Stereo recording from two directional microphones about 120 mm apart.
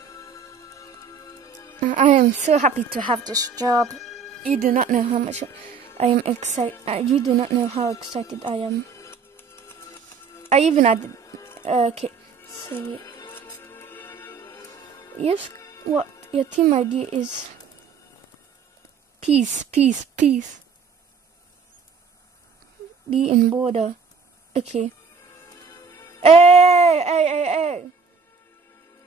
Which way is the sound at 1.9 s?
90° right.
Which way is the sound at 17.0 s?
60° right (ahead or behind).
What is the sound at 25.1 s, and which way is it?
Music, 25° left (ahead or behind).